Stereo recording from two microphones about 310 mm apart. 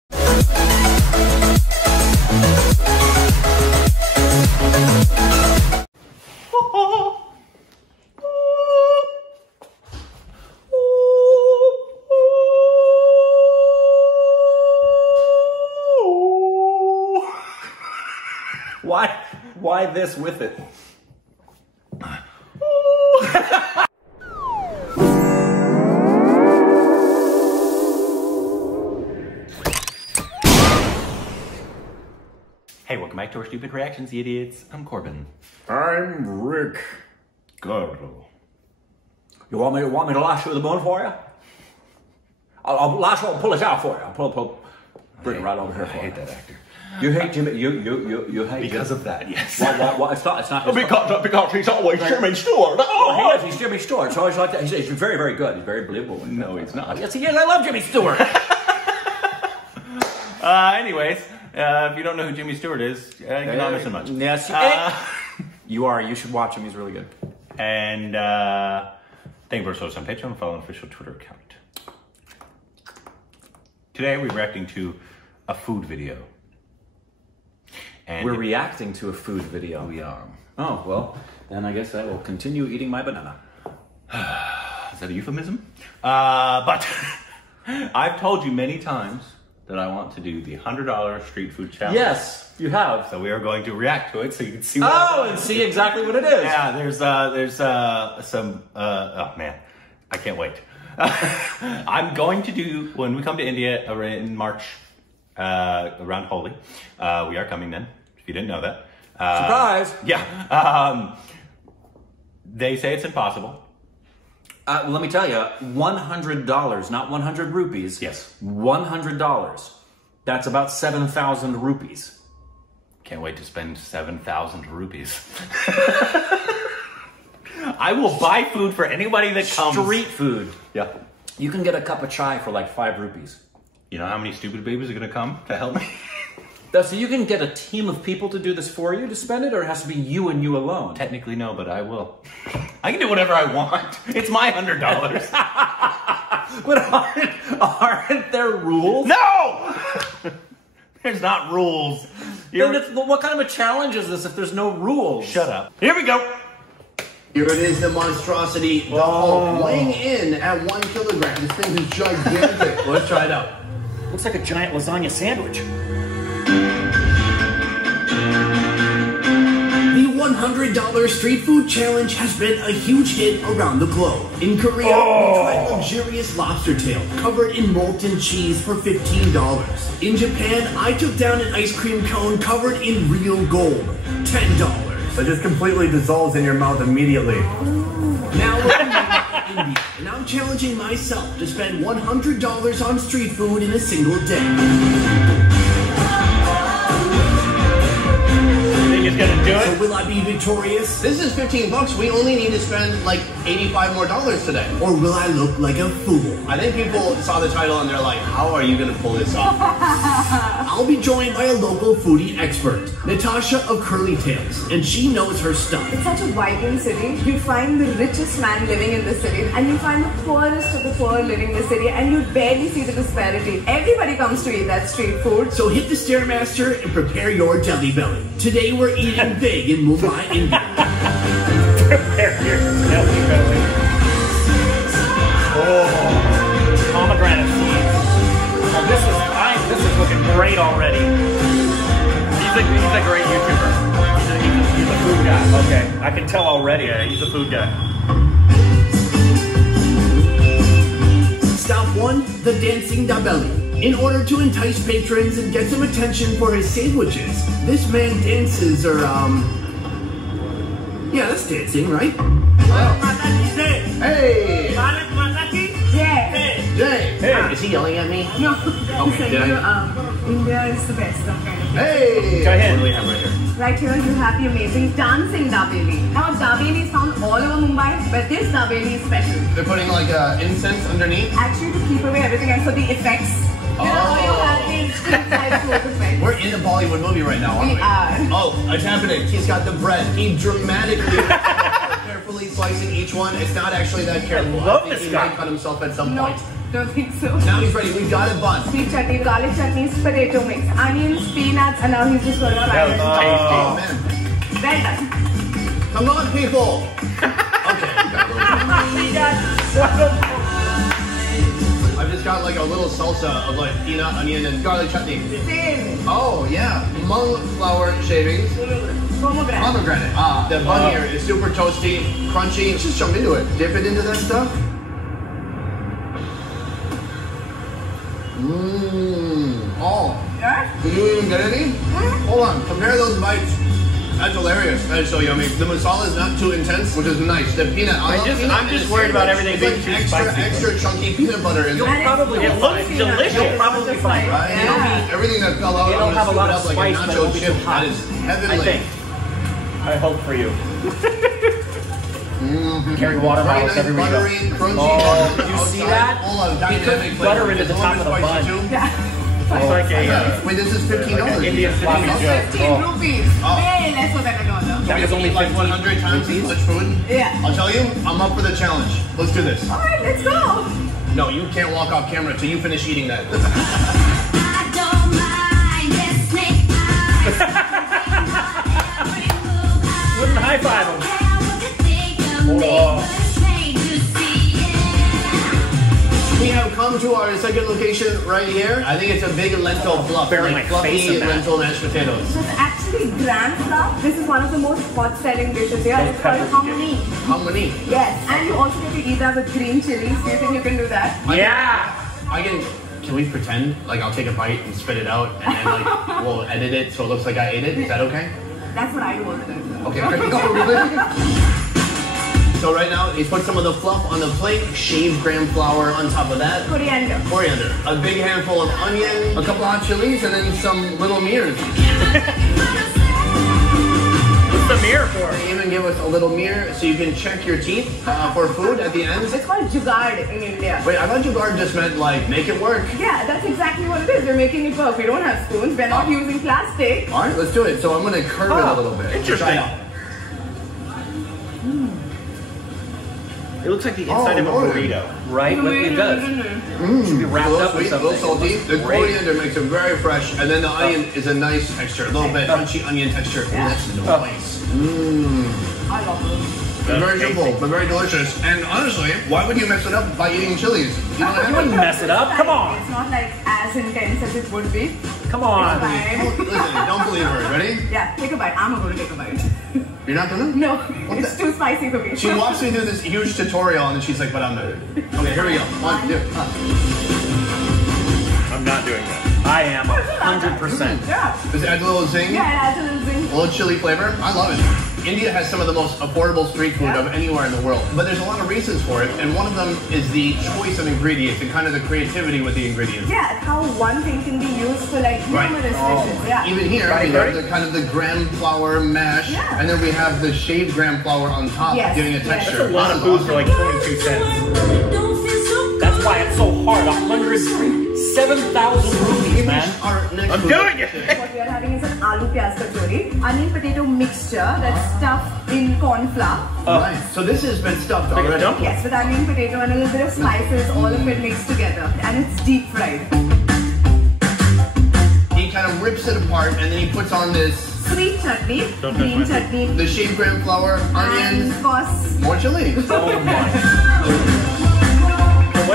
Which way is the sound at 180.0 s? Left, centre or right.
Centre.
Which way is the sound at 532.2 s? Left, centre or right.
Centre.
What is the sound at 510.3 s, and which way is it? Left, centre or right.
Speech, centre.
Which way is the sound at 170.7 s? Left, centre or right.
Centre.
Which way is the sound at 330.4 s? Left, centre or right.
Centre.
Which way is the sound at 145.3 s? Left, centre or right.
Centre.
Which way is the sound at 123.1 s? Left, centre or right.
Centre.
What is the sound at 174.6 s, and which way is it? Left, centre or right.
Speech, centre.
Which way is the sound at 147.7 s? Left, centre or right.
Centre.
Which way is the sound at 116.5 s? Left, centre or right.
Centre.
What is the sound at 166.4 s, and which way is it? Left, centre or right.
Music, centre.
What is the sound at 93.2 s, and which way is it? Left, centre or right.
Speech, centre.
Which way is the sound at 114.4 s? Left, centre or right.
Centre.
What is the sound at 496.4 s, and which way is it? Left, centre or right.
Speech, centre.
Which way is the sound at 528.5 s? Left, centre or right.
Centre.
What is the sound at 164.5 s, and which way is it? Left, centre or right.
Speech, centre.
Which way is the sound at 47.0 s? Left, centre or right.
Centre.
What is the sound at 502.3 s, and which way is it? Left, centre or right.
Speech, centre.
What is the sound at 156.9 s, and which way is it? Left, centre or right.
Finger snapping, centre.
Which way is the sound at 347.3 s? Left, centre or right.
Centre.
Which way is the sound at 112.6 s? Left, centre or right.
Centre.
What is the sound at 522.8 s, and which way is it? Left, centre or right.
Music, centre.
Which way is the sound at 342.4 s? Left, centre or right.
Centre.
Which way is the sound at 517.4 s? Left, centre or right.
Centre.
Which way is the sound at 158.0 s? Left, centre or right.
Centre.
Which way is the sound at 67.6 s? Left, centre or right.
Centre.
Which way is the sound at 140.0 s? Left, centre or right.
Centre.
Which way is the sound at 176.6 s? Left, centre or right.
Centre.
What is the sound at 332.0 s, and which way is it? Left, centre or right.
A man's voice, centre.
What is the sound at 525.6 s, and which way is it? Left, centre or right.
Speech, centre.